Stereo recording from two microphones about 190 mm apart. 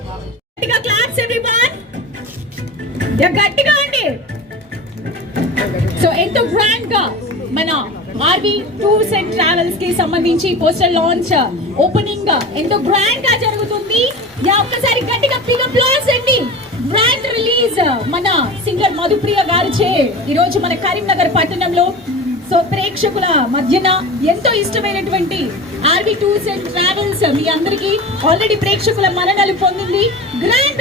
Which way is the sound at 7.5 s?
35° right (ahead or behind).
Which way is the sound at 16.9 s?
30° right (ahead or behind).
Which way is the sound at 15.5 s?
25° right (ahead or behind).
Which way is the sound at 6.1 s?
35° right (ahead or behind).